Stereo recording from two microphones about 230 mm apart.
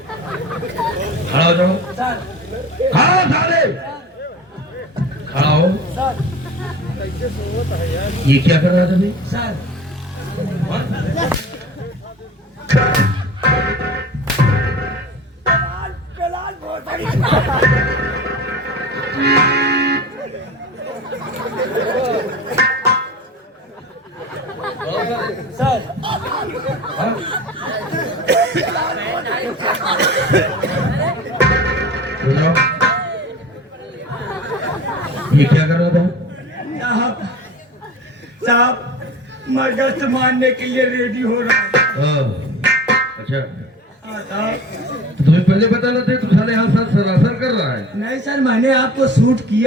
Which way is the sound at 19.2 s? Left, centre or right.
Right.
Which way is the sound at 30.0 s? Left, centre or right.
Right.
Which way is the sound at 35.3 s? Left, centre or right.
Right.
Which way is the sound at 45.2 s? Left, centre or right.
Right.